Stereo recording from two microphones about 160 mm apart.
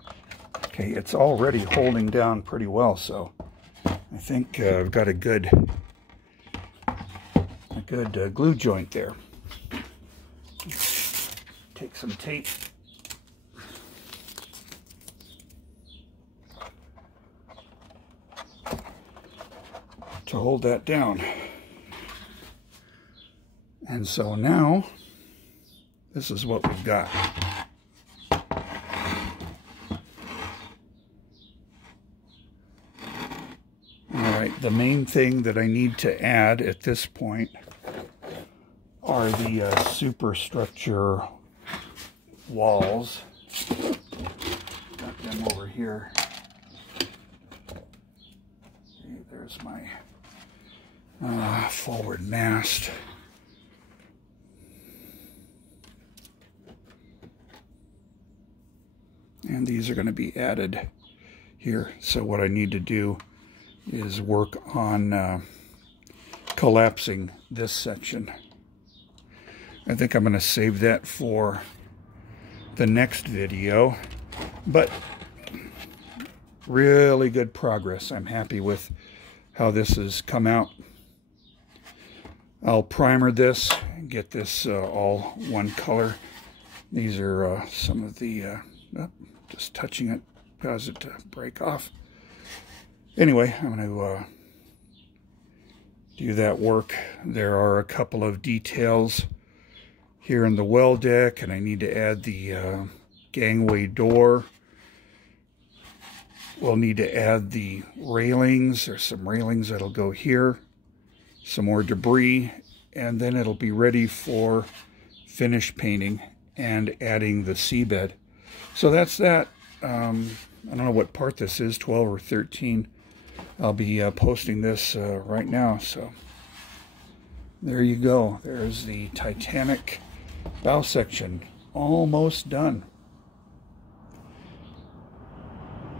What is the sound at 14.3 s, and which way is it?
Crumpling, 30° left (ahead or behind).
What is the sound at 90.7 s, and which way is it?
Speech, 40° left (ahead or behind).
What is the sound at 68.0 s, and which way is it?
Speech, 35° left (ahead or behind).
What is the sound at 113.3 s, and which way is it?
Speech, 45° left (ahead or behind).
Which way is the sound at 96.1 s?
45° left (ahead or behind).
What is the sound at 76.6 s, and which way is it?
Speech, 60° left (ahead or behind).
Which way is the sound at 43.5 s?
35° right (ahead or behind).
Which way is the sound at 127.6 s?
35° left (ahead or behind).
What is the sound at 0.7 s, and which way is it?
Speech, 10° left (ahead or behind).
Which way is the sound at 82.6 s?
45° left (ahead or behind).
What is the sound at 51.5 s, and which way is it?
Speech, 60° left (ahead or behind).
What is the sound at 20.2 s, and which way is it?
A man's voice, 65° left (ahead or behind).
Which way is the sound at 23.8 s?
25° left (ahead or behind).